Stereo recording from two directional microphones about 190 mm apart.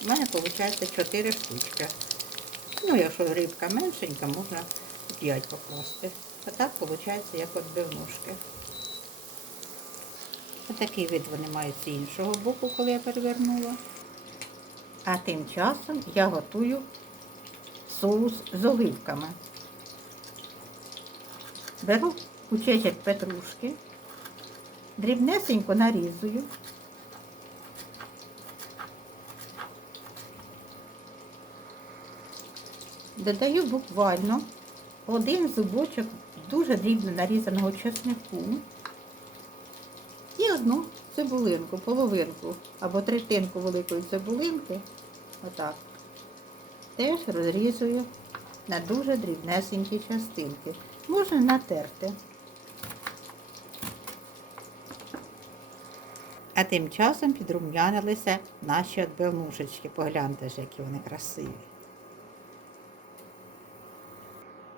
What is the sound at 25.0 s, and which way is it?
Speech, 15° right (ahead or behind).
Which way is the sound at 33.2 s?
20° right (ahead or behind).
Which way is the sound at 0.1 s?
5° left (ahead or behind).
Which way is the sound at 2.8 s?
50° right (ahead or behind).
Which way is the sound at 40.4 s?
20° right (ahead or behind).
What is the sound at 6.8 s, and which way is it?
Speech, 55° right (ahead or behind).